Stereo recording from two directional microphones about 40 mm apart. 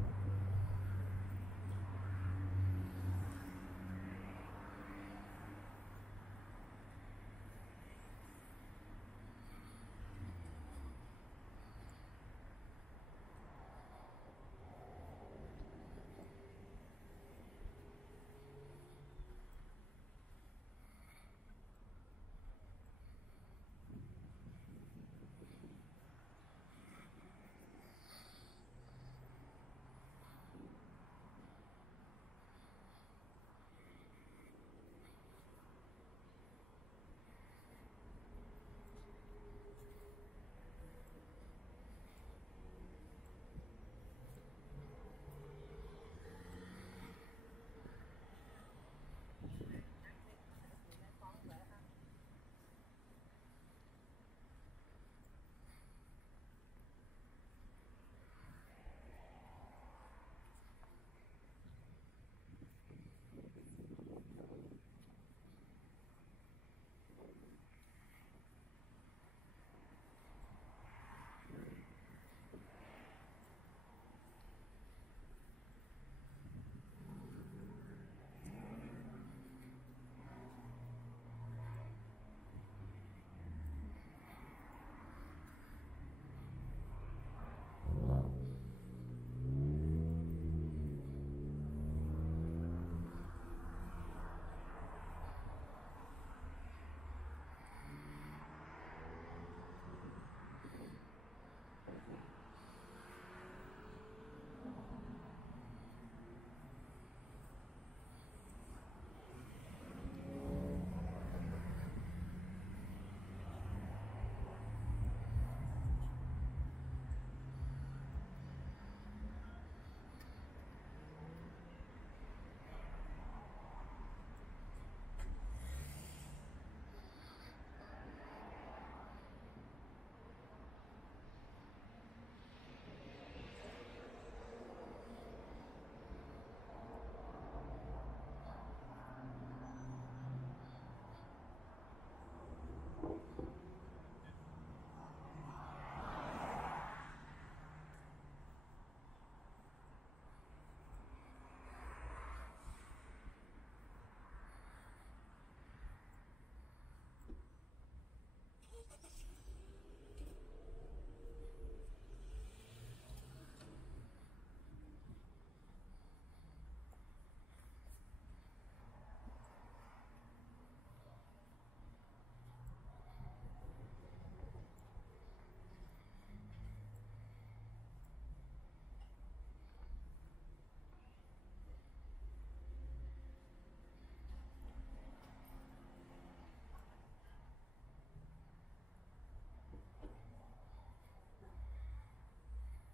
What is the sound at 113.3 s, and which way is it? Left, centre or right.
Vehicle, centre.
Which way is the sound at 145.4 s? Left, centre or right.
Centre.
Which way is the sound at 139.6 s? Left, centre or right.
Centre.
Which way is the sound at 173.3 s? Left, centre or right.
Centre.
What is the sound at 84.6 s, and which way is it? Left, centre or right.
Vehicle, centre.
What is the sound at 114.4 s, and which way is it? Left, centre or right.
Vehicle, centre.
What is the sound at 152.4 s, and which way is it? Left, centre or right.
Vehicle, centre.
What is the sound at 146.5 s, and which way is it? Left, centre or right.
Vehicle, left.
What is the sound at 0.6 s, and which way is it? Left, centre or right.
Vehicle, centre.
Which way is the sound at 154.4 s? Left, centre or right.
Centre.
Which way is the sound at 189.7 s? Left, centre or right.
Centre.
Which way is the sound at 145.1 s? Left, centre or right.
Centre.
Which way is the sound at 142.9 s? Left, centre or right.
Centre.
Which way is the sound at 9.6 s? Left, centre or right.
Centre.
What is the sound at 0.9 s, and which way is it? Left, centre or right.
Vehicle, centre.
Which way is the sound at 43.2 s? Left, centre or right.
Centre.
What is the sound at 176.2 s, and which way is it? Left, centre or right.
Music, centre.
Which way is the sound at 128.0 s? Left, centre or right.
Centre.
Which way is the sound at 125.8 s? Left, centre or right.
Left.